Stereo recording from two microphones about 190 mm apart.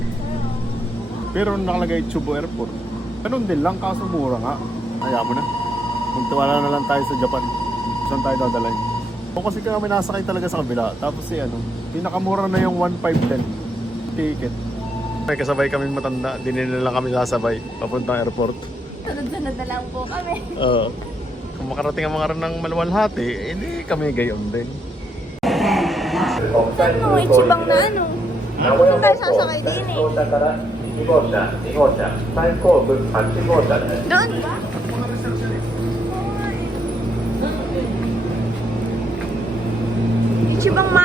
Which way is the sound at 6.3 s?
5° right (ahead or behind).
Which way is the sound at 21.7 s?
Centre (ahead or behind).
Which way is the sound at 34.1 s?
5° right (ahead or behind).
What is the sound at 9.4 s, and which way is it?
Speech, 15° right (ahead or behind).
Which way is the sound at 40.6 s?
15° right (ahead or behind).